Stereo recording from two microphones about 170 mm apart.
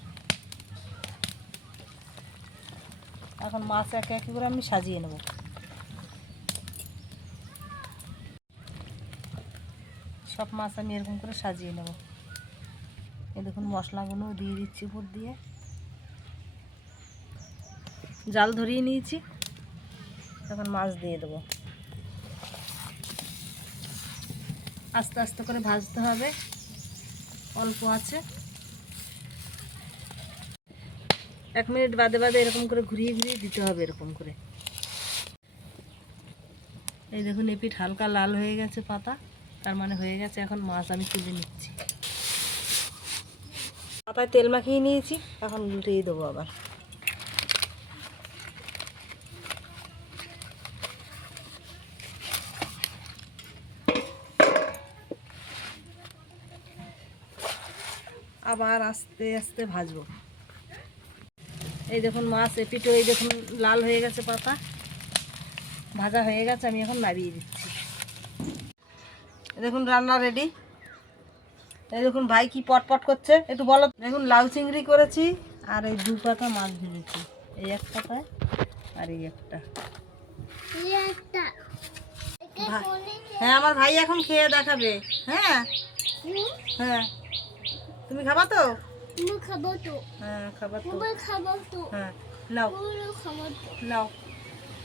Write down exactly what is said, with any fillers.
এখন মাছ একে একে করে আমি সাজিয়ে নেব। সব মাছ আমি এরকম করে সাজিয়ে নেব। এই দেখুন মশলাগুলো দিয়ে দিচ্ছি উপর দিয়ে। জাল ধরিয়ে নিয়েছি, এখন মাছ দিয়ে দেবো। আস্তে আস্তে করে ভাজতে হবে, অল্প আছে। এক মিনিট বাদে বাদে এরকম করে ঘুরিয়ে ঘুরিয়ে দিতে হবে, এরকম করে। এই দেখুন এই পিঠ হালকা লাল হয়ে গেছে পাতা, তার মানে হয়ে গেছে। এখন মাছ আমি তুলে নিচ্ছি। পাতায় তেল মাখিয়ে নিয়েছি, এখন উল্টিয়ে দেবো আবার। আবার আস্তে আস্তে ভাজবো। এই দেখুন মাছ এপিটো এই দেখুন লাল হয়ে গেছে, পাতা ভাজা হয়ে গেছে। আমি এখন নাড়িয়ে দিচ্ছি। দেখুন রান্না রেডি। এই দেখুন ভাই কি পটপট করছে, একটু বলো। দেখুন লাউ চিংড়ি করেছি, আর এই দু পাতা মাছ ভেজেছি। এই এক পাতায় আর এই একটা। হ্যাঁ আমার ভাই এখন খেয়ে দেখাবে। হ্যাঁ হ্যাঁ তুমি খাবা তো? খাবো তো। হ্যাঁ খাবা তো। খাবো তো। হ্যাঁ নাও নাও।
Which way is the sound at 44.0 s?
35° left (ahead or behind).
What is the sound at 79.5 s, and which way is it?
Speech, 60° left (ahead or behind).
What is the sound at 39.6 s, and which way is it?
Speech, 80° left.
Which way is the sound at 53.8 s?
90° left.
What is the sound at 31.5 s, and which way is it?
Speech, 85° left.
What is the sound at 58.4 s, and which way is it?
A woman's voice, 60° left (ahead or behind).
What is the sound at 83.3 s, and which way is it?
Speech, 10° left (ahead or behind).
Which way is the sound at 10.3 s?
10° left (ahead or behind).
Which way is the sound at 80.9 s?
90° left.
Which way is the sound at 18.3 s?
5° left (ahead or behind).